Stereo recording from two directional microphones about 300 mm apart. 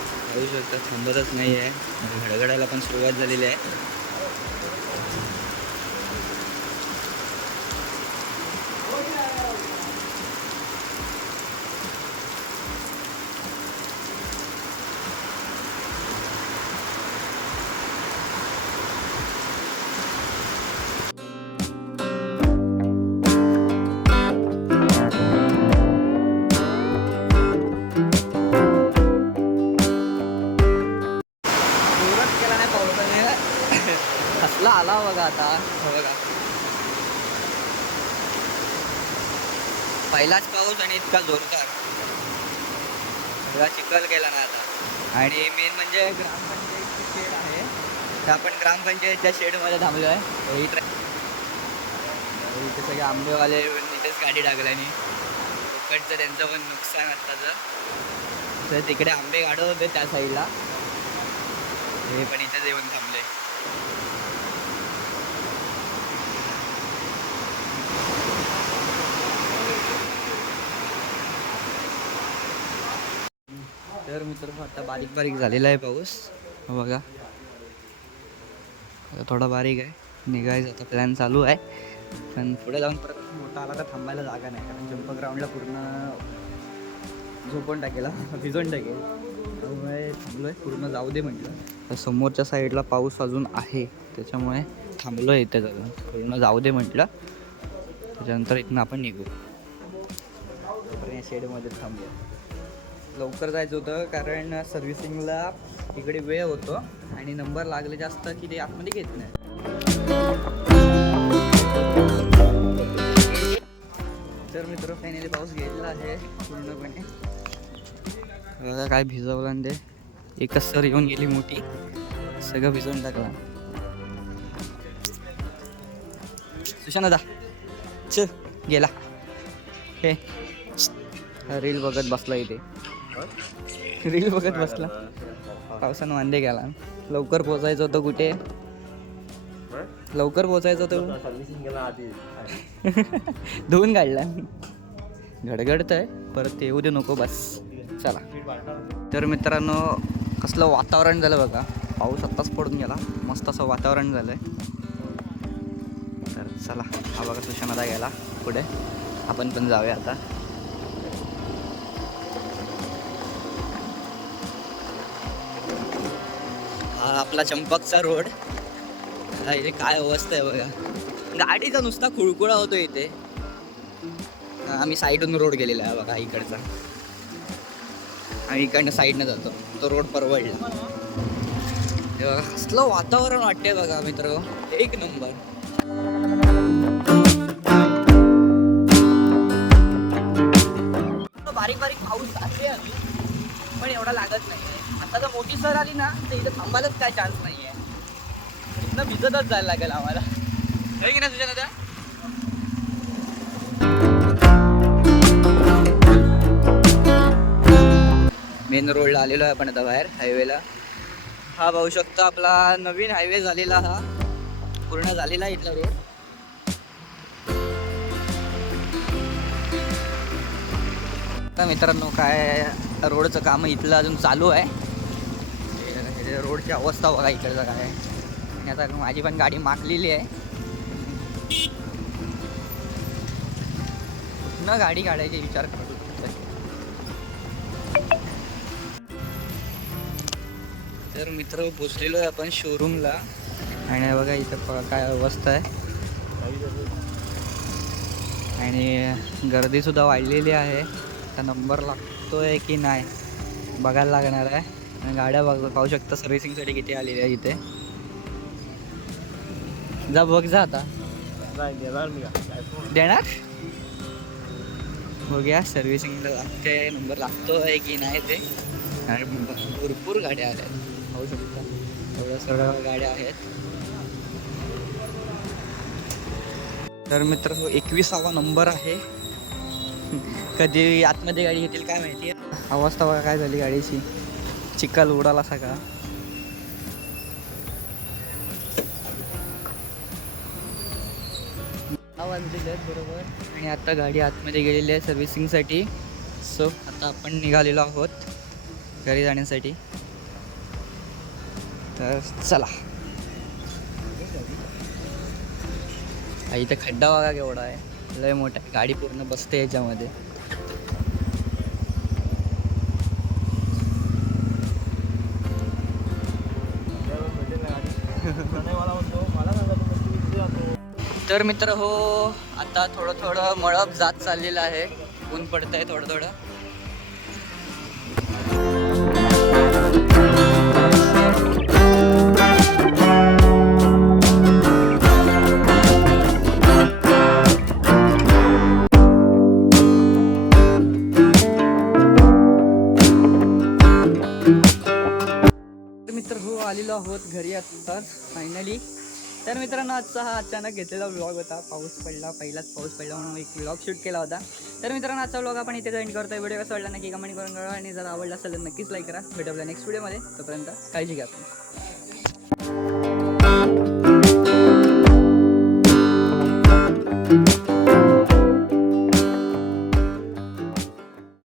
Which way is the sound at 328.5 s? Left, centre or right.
Centre.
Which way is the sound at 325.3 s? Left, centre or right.
Right.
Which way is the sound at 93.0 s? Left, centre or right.
Centre.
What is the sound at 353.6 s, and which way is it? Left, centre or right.
Speech, centre.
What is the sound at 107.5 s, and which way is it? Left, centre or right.
Speech, centre.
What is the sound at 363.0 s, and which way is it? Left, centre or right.
Music, centre.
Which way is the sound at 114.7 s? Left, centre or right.
Centre.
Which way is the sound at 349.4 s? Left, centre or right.
Centre.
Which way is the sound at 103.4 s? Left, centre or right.
Centre.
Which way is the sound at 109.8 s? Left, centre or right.
Centre.